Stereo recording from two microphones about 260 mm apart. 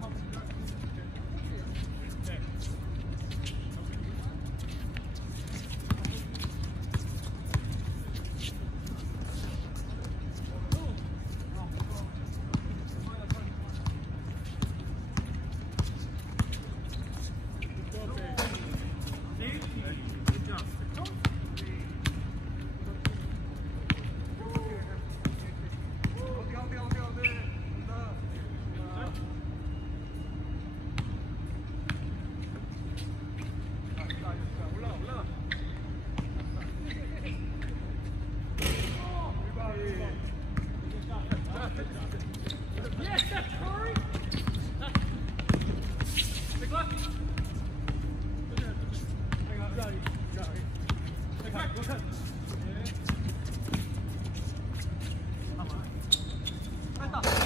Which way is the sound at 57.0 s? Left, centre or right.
Centre.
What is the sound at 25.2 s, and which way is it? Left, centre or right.
Basketball bounce, centre.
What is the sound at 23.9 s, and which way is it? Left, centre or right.
Basketball bounce, centre.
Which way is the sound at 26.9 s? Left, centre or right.
Centre.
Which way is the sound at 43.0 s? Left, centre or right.
Centre.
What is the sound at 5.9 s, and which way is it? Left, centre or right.
Basketball bounce, centre.